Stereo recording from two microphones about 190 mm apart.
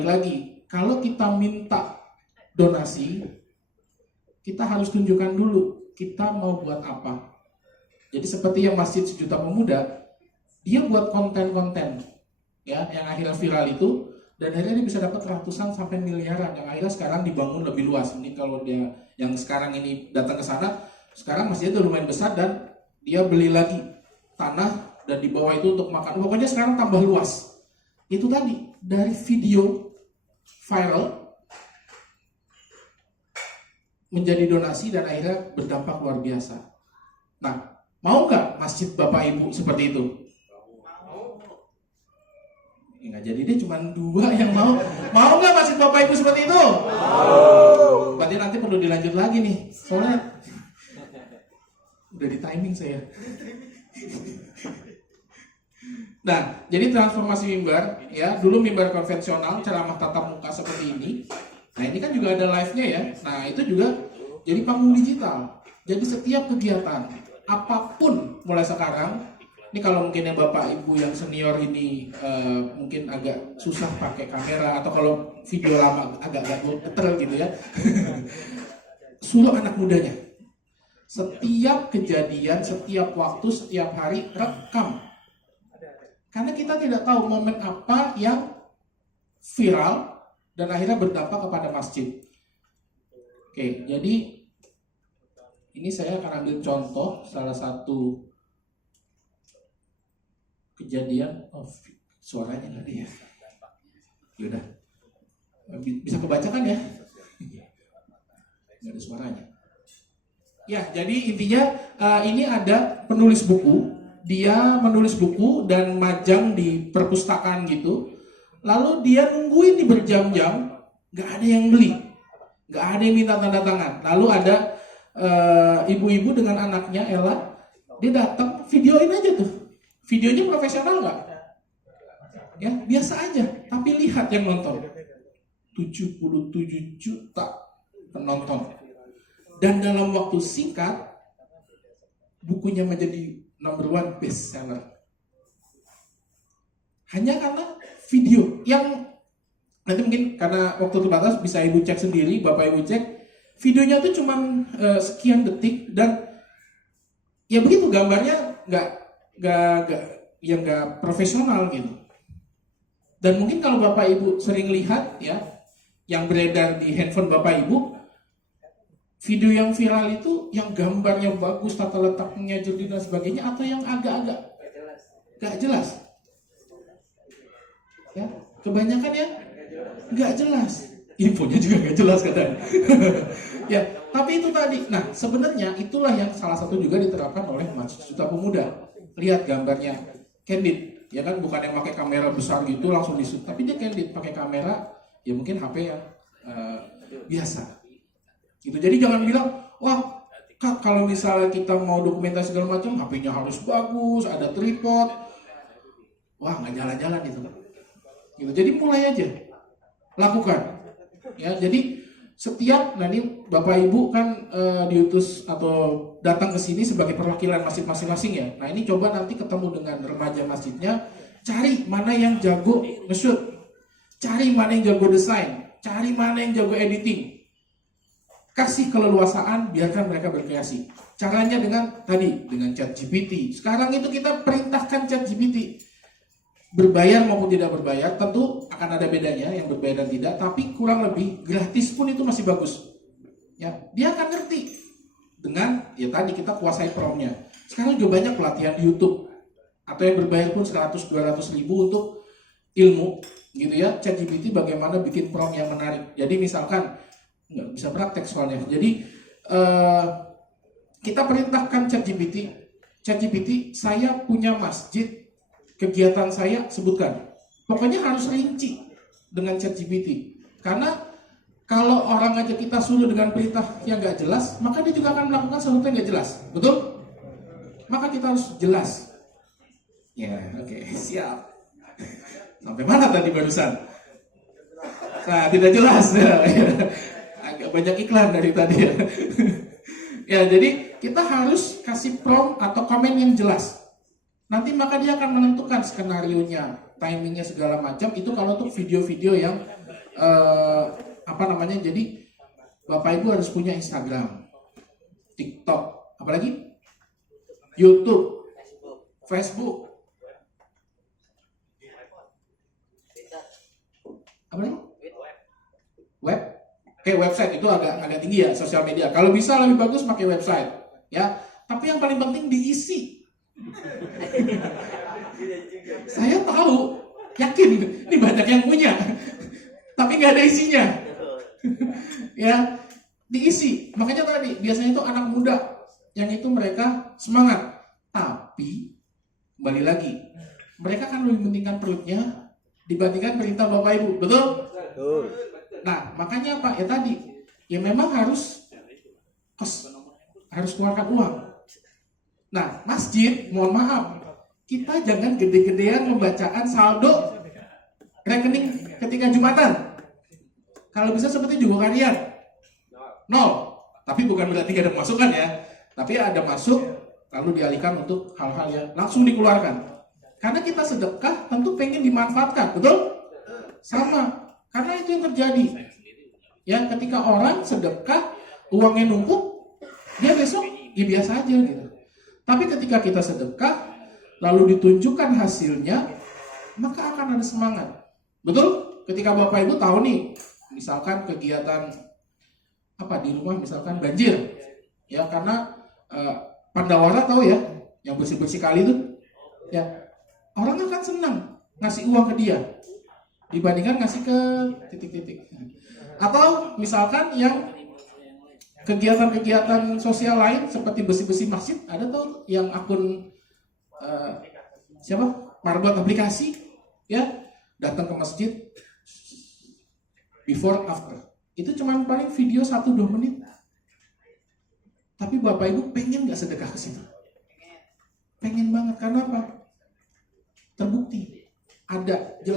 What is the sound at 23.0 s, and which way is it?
Speech, 65° left (ahead or behind).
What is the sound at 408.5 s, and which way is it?
Speech, 65° left (ahead or behind).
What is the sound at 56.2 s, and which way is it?
A man's voice, 65° left (ahead or behind).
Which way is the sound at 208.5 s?
65° left (ahead or behind).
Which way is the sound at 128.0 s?
65° left (ahead or behind).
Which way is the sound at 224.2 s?
65° left (ahead or behind).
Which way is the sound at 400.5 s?
60° left (ahead or behind).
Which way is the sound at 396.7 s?
65° left (ahead or behind).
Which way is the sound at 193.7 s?
65° left (ahead or behind).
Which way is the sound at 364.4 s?
65° left (ahead or behind).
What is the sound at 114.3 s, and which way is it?
A man's voice, 65° left (ahead or behind).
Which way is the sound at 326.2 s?
60° left (ahead or behind).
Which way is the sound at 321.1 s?
65° left (ahead or behind).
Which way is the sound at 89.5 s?
65° left (ahead or behind).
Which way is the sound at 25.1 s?
65° left (ahead or behind).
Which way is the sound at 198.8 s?
65° left (ahead or behind).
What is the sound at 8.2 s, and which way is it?
Speech, 65° left (ahead or behind).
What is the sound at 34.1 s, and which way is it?
Speech, 65° left (ahead or behind).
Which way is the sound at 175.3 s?
65° left (ahead or behind).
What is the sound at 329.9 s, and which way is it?
A woman's voice, 60° left (ahead or behind).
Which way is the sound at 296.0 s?
65° left (ahead or behind).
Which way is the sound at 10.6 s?
65° left (ahead or behind).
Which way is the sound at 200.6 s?
65° left (ahead or behind).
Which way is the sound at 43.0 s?
65° left (ahead or behind).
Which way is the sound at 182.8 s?
65° left (ahead or behind).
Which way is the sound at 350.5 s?
60° left (ahead or behind).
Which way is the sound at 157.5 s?
65° left (ahead or behind).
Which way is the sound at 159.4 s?
65° left (ahead or behind).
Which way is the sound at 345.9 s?
60° left (ahead or behind).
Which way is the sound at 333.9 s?
65° left (ahead or behind).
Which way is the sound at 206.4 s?
65° left (ahead or behind).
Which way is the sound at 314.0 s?
Centre (ahead or behind).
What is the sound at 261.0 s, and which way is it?
Speech, 65° left (ahead or behind).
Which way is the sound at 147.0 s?
65° left (ahead or behind).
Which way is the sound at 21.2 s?
65° left (ahead or behind).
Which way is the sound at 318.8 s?
65° left (ahead or behind).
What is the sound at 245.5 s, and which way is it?
A man's voice, 65° left (ahead or behind).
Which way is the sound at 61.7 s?
60° left (ahead or behind).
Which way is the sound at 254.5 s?
65° left (ahead or behind).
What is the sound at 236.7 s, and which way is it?
A man's voice, 65° left (ahead or behind).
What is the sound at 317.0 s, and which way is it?
Speech, 65° left (ahead or behind).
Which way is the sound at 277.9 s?
65° left (ahead or behind).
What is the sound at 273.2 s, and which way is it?
A woman's voice, 65° left (ahead or behind).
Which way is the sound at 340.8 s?
65° left (ahead or behind).